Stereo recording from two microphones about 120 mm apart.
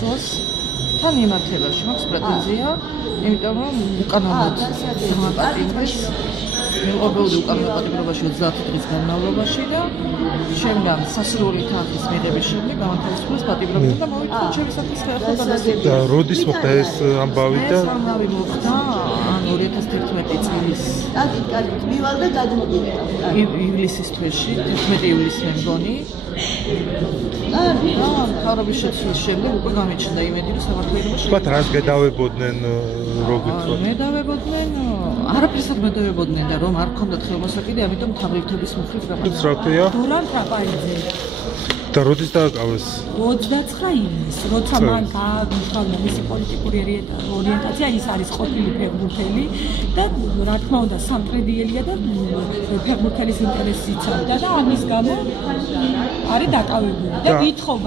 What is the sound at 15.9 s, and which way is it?
Speech, 10° right (ahead or behind).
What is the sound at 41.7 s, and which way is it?
Speech, 10° right (ahead or behind).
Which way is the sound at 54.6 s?
90° left.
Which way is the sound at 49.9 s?
70° left (ahead or behind).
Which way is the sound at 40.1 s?
55° left (ahead or behind).